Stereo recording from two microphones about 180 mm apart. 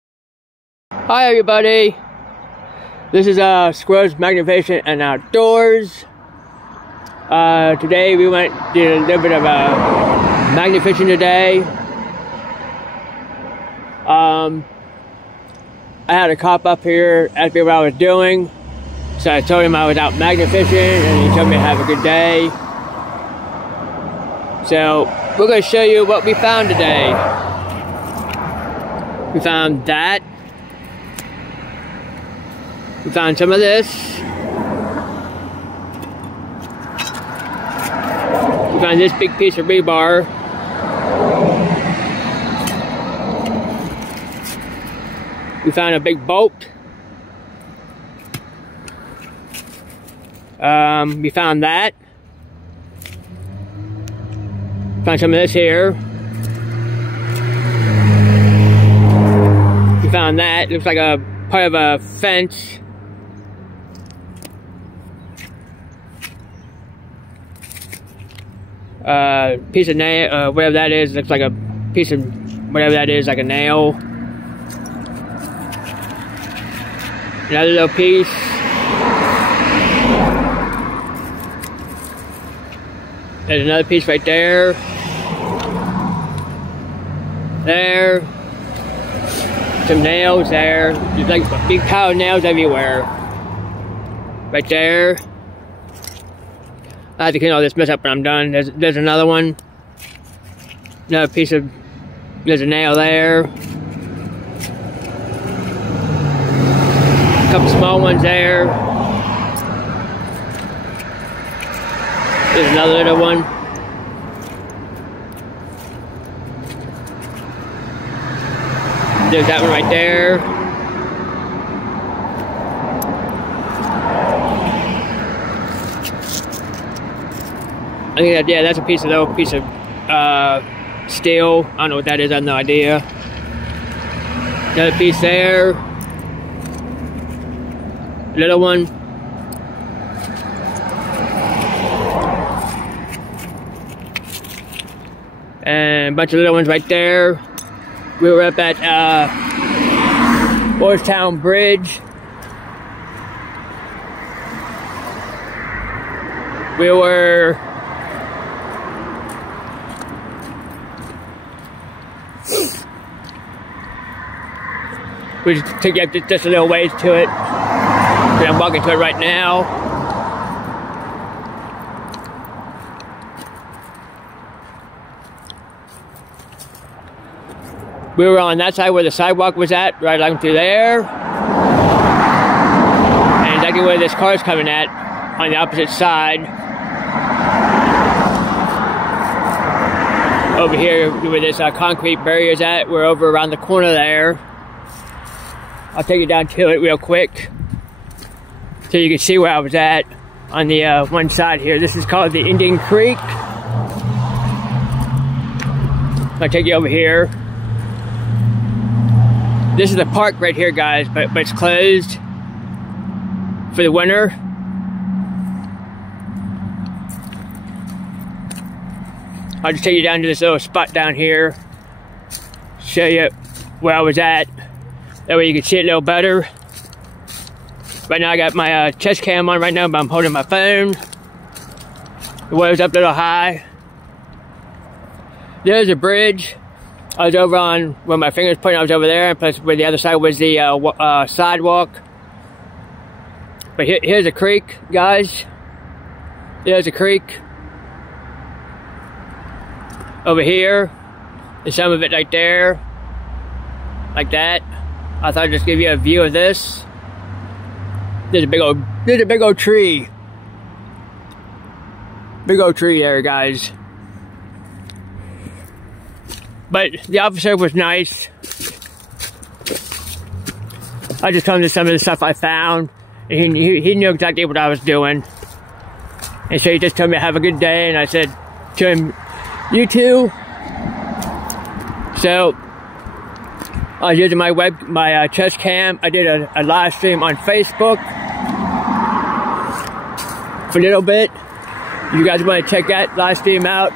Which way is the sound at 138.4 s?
Centre (ahead or behind).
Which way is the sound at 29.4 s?
Centre (ahead or behind).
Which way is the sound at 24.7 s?
Centre (ahead or behind).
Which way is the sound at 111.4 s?
65° right (ahead or behind).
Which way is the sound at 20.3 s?
55° right (ahead or behind).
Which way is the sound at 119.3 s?
5° left (ahead or behind).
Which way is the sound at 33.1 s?
5° left (ahead or behind).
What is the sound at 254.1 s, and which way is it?
Speech, 10° left (ahead or behind).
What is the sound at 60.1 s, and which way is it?
Speech, 10° left (ahead or behind).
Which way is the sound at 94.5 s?
Centre (ahead or behind).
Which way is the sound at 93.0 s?
30° left (ahead or behind).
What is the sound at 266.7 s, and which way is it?
Speech, centre (ahead or behind).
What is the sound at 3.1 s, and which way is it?
Speech, 5° left (ahead or behind).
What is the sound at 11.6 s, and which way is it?
Vehicle, 55° right (ahead or behind).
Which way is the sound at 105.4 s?
60° right (ahead or behind).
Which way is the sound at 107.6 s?
5° left (ahead or behind).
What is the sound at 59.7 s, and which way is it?
Music, 40° left (ahead or behind).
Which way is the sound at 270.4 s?
70° left (ahead or behind).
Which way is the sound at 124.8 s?
50° right (ahead or behind).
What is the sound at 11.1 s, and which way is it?
Speech, centre (ahead or behind).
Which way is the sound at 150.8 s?
15° right (ahead or behind).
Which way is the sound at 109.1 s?
50° right (ahead or behind).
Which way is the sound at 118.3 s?
60° right (ahead or behind).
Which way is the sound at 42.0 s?
60° right (ahead or behind).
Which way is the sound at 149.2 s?
55° right (ahead or behind).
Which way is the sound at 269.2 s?
60° left (ahead or behind).